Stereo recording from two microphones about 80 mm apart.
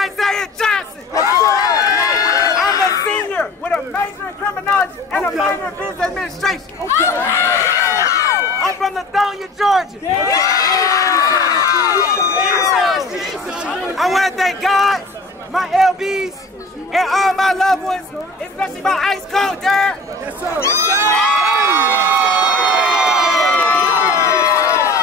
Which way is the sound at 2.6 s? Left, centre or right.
Left.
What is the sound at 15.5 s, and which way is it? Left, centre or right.
A man's voice, centre.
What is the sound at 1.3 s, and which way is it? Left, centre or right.
Run, left.